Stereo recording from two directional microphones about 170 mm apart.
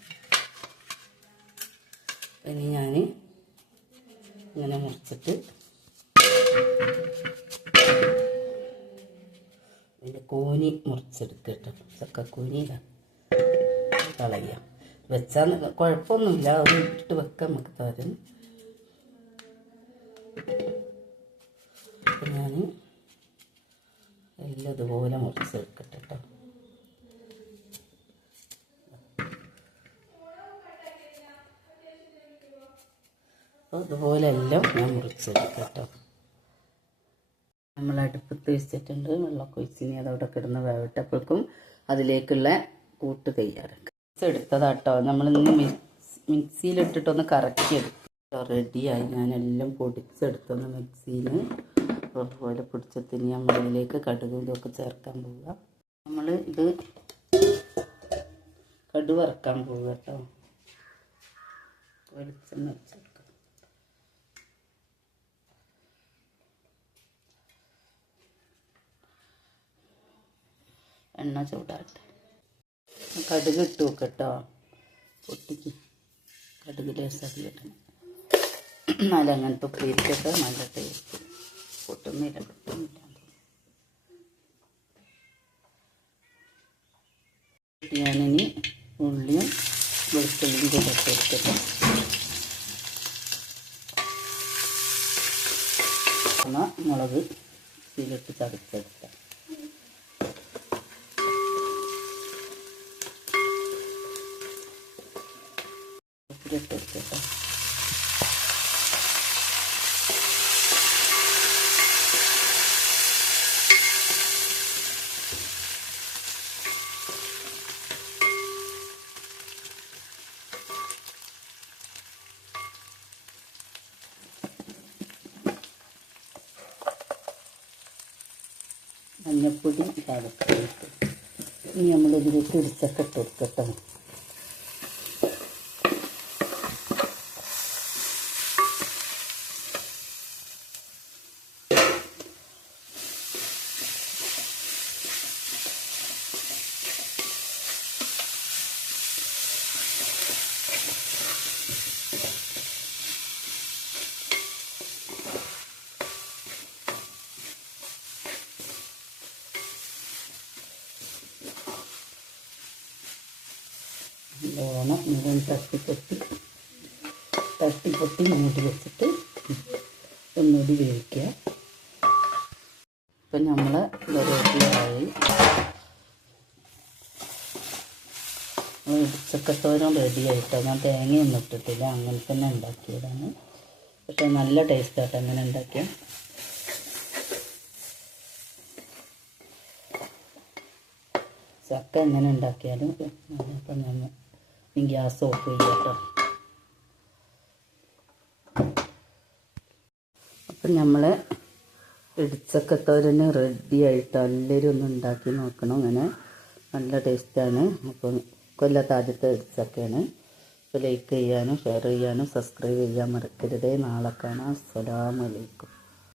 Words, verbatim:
ഇനി ഞാൻ ഇങ്ങനെ മുറിച്ചിട്ട് പിന്നെ കൂനി മുറിച്ചെടുക്കട്ടെ. ചക്കക്കൂനിയില കളയാം. വെച്ചാൽ കുഴപ്പമൊന്നുമില്ല, അത് ഇട്ടിട്ട് വെക്കാം നമുക്ക് തരും. ഞാൻ എല്ലാം ഇതുപോലെ മുറിച്ചെടുക്കട്ടെ കേട്ടോ. അപ്പോൾ ഇതുപോലെ എല്ലാം ഞാൻ മുറിച്ചെടുക്കട്ടോ. നമ്മൾ അടുപ്പത്ത് വെച്ചിട്ടുണ്ട്, വെള്ളമൊക്കെ ഒഴിച്ചിനി അതവിടെ കിടന്ന് വേവിട്ടപ്പോഴേക്കും അതിലേക്കുള്ള കൂട്ട് തയ്യാറാക്കാം. എടുത്തതാട്ടോ, നമ്മളിന്ന് മിക്സ് മിക്സിയിലിട്ടിട്ടൊന്ന് കറക്കിയെടുത്തു. റെഡിയായി. ഞാനെല്ലാം പൊടിച്ചെടുത്തൊന്ന് മിക്സിയിൽ അതുപോലെ പൊടിച്ചെടുത്തിന് നമ്മളിലേക്ക് കടുകും ഇതൊക്കെ ചേർക്കാൻ പോവുക. നമ്മൾ ഇത് കടുക് വറക്കാൻ പോവുക കേട്ടോ. വെളിച്ചെണ്ണ വെച്ചെടുക്കാം. എണ്ണ ചൂടാട്ടെ. കടുക് ഇട്ട് വെക്കട്ടോ. പൊട്ടിക്ക് കടുക് ലേസാക്കി കിട്ടണം. നല്ല അങ്ങനത്തെ ഉപ്പേരിക്കൊക്കെ നല്ല ടേസ്റ്റ്. പൊട്ടുന്നില്ല പൊട്ടുന്നില്ല. ഞാനിനി ഉള്ളിയും വെളുത്തുള്ളിയും കൂടെ എടുത്തിട്ട് മുളക് ഇതിലിട്ട് ചതച്ചെടുത്ത ഇട്ടെടുത്തിട്ട് മഞ്ഞപ്പൊടി ചതച്ചെടുത്ത് ഇനി നമ്മളിതിലേക്ക് ഇടിച്ചൊക്കെ ഇട്ട് കൊടുക്കട്ടോ. നല്ലോണം മുഴുവൻ തട്ടിപ്പൊട്ടി തട്ടിപ്പൊട്ടി മൂടി വെച്ചിട്ട് ഒന്നുകൂടി വേവിക്കുക. ഇപ്പം നമ്മൾ റെഡിയായി. ഇടിച്ചക്കത്തോരം റെഡിയായിട്ടോ. ഞാൻ തേങ്ങയൊന്നും ഇട്ടിട്ടില്ല, അങ്ങനെ തന്നെ ഉണ്ടാക്കിയതാണ്. പക്ഷെ നല്ല ടേസ്റ്റാട്ടോ അങ്ങനെ ഉണ്ടാക്കിയ. ചക്ക എങ്ങനെ ഉണ്ടാക്കിയാലും അപ്പം ഞാൻ ഗ്യാസ് ഓഫ് ചെയ്യട്ടോ. അപ്പം നമ്മൾ ഇടിച്ചക്കത്തോരന് റെഡി ആയിട്ട് എല്ലാവരും ഒന്ന് ഉണ്ടാക്കി നോക്കണം. അങ്ങനെ നല്ല ടേസ്റ്റാണ്. അപ്പം കൊല്ലത്ത് ആദ്യത്തെ ഇടിച്ചക്കയാണ്. അപ്പോൾ ലൈക്ക് ചെയ്യാനും ഷെയർ ചെയ്യാനും സബ്സ്ക്രൈബ് ചെയ്യാൻ മറക്കരുതേ. നാളെ കാണാം. അസ്സലാമു അലൈക്കും.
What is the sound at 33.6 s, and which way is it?
Speech, 35° right (ahead or behind).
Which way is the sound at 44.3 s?
5° right (ahead or behind).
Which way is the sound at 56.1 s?
5° left (ahead or behind).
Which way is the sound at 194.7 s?
40° right (ahead or behind).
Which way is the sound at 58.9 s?
25° right (ahead or behind).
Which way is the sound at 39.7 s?
15° right (ahead or behind).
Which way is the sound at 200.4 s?
10° right (ahead or behind).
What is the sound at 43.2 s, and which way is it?
Speech, 15° right (ahead or behind).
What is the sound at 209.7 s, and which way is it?
Speech, centre (ahead or behind).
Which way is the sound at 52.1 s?
5° right (ahead or behind).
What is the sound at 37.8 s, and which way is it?
Speech, 15° right (ahead or behind).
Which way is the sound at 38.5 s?
Centre (ahead or behind).